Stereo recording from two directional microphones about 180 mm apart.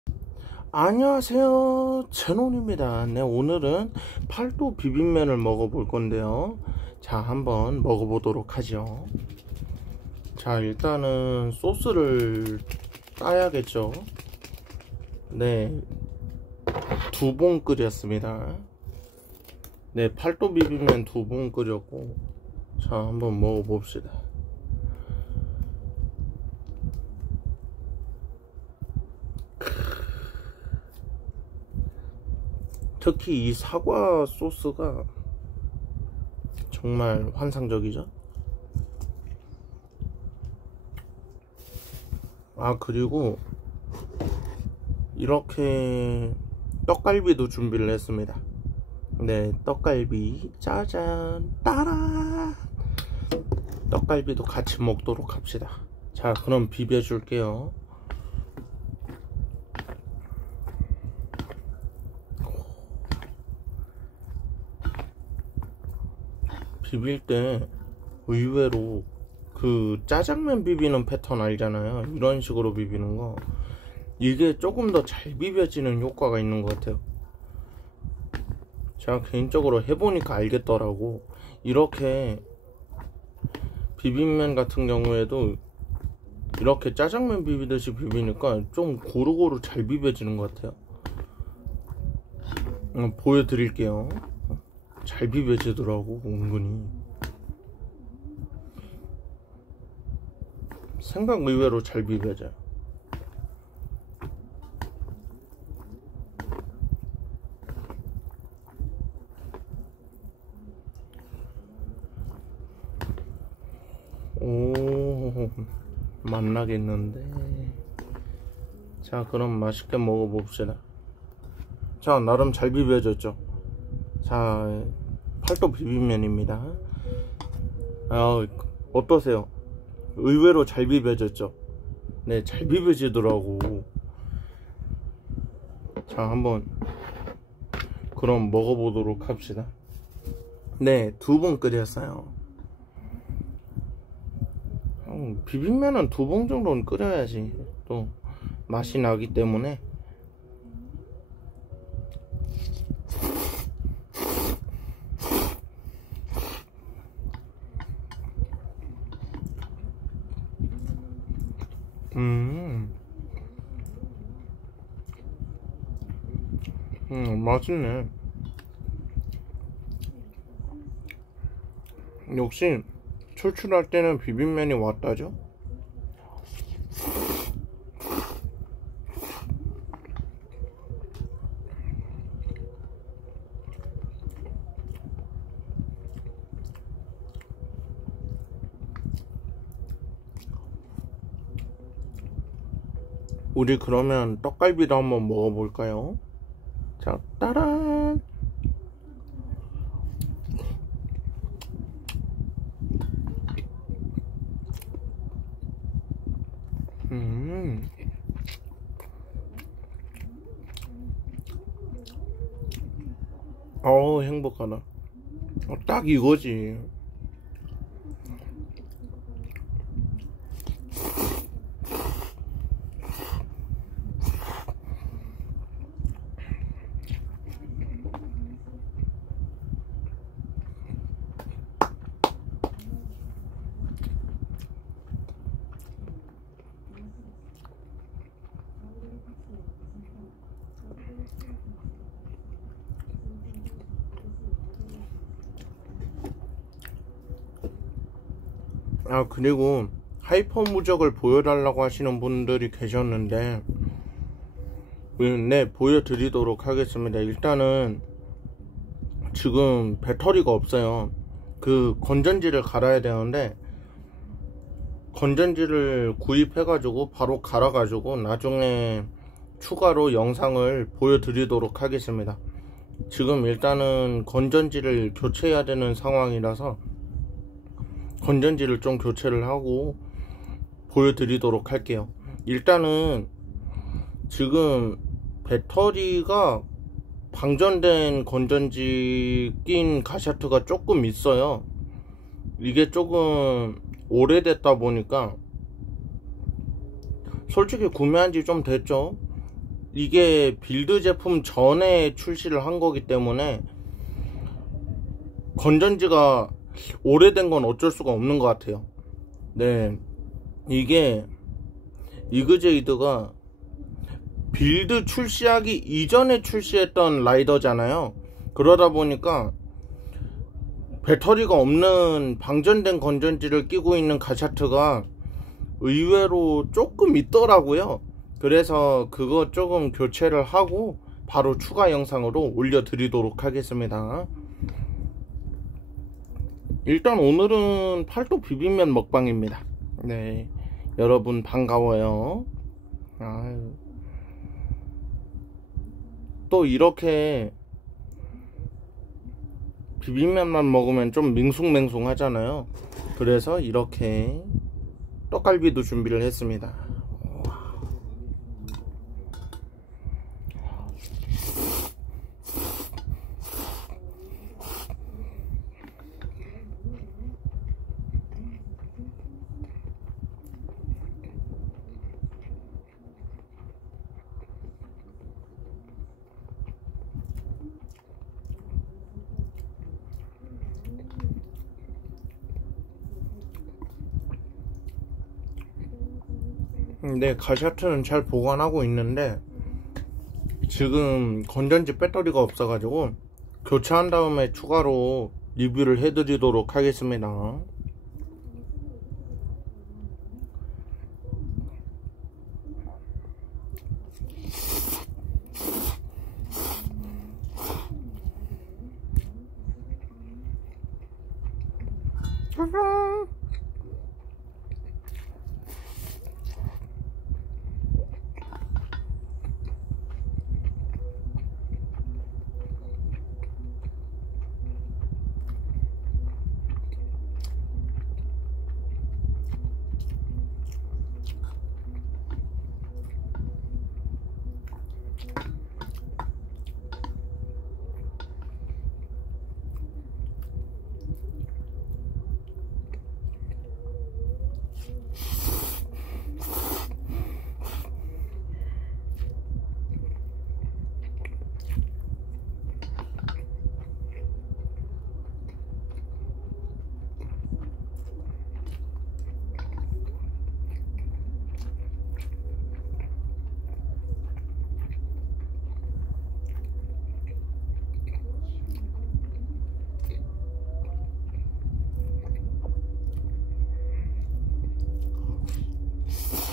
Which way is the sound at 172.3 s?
Centre (ahead or behind).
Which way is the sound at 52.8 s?
15° left (ahead or behind).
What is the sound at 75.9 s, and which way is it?
Speech, centre (ahead or behind).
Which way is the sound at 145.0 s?
Centre (ahead or behind).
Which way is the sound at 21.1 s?
5° left (ahead or behind).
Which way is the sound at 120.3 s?
15° left (ahead or behind).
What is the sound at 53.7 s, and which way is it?
Speech, 15° left (ahead or behind).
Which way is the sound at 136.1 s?
5° left (ahead or behind).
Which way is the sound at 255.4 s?
5° left (ahead or behind).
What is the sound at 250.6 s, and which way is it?
Speech, 15° left (ahead or behind).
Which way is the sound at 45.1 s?
15° left (ahead or behind).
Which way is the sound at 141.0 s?
15° left (ahead or behind).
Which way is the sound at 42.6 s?
15° left (ahead or behind).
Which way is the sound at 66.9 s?
10° left (ahead or behind).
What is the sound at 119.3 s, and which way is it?
Speech, 5° left (ahead or behind).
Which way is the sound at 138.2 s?
5° left (ahead or behind).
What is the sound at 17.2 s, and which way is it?
Speech, 5° left (ahead or behind).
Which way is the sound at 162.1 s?
5° left (ahead or behind).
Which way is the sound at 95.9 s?
5° left (ahead or behind).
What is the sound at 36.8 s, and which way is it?
Speech, 10° left (ahead or behind).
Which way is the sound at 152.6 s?
Centre (ahead or behind).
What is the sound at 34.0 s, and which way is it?
Speech, 10° left (ahead or behind).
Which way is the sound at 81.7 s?
10° left (ahead or behind).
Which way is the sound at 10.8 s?
15° left (ahead or behind).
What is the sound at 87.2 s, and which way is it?
Speech, 10° left (ahead or behind).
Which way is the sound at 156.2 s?
Centre (ahead or behind).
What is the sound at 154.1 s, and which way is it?
Rub, centre (ahead or behind).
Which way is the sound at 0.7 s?
15° left (ahead or behind).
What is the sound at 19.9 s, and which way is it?
Speech, 5° right (ahead or behind).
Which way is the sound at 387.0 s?
5° left (ahead or behind).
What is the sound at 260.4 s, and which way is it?
Speech, 10° left (ahead or behind).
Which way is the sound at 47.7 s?
10° left (ahead or behind).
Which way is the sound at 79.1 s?
5° left (ahead or behind).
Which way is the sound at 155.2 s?
Centre (ahead or behind).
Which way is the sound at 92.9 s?
10° left (ahead or behind).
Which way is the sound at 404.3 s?
Centre (ahead or behind).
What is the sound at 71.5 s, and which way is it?
Speech, 10° left (ahead or behind).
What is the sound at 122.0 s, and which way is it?
Speech, 15° left (ahead or behind).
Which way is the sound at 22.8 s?
10° left (ahead or behind).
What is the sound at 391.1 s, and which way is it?
Speech, 10° left (ahead or behind).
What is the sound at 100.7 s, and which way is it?
Speech, 5° left (ahead or behind).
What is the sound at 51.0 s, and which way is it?
Speech, 15° left (ahead or behind).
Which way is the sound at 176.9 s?
Centre (ahead or behind).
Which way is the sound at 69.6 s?
10° left (ahead or behind).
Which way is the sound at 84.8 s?
5° left (ahead or behind).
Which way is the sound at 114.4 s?
5° left (ahead or behind).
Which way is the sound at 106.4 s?
5° right (ahead or behind).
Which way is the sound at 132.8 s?
10° left (ahead or behind).